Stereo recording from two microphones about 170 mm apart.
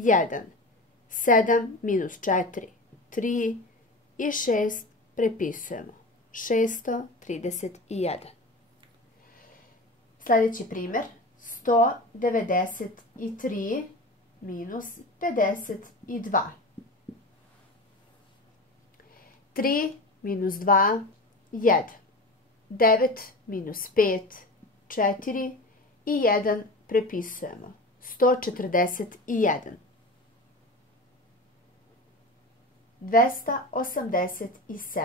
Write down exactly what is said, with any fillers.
jedan. sedam minus četiri, tri i šest prepisujemo. šesto trideset jedan. Sljedeći primjer. sto devedeset tri minus pedeset dva. tri minus dva, jedan. devet minus pet, četiri i jedan prepisujemo. sto četrdeset jedan. dvesta osamdeset sedam.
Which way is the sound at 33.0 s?
55° left (ahead or behind).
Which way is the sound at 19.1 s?
60° left (ahead or behind).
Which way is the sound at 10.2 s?
50° left (ahead or behind).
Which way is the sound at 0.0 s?
50° left (ahead or behind).